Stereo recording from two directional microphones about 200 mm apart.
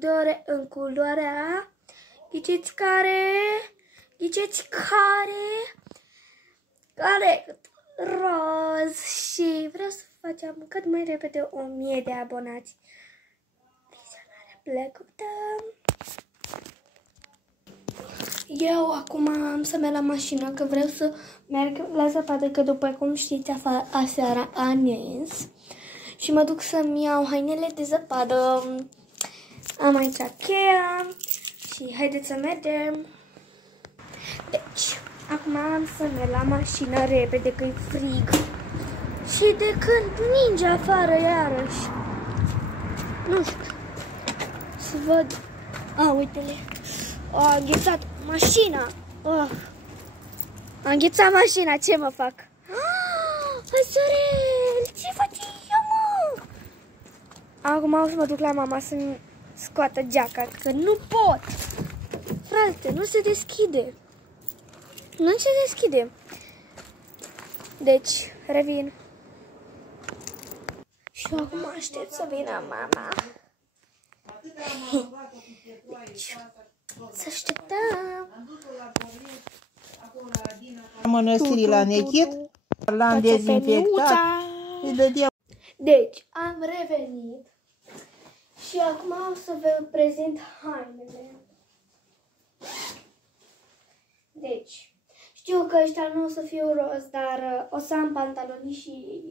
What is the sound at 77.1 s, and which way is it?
A woman's voice, centre (ahead or behind).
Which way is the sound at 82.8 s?
15° left (ahead or behind).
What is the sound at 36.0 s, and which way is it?
Speech, 10° right (ahead or behind).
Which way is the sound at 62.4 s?
20° right (ahead or behind).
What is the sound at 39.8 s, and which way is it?
Speech, 20° right (ahead or behind).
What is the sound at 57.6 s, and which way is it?
A woman's voice, 5° right (ahead or behind).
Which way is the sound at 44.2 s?
25° right (ahead or behind).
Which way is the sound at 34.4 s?
20° right (ahead or behind).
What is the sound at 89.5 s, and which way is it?
Child singing, centre (ahead or behind).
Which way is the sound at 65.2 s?
25° right (ahead or behind).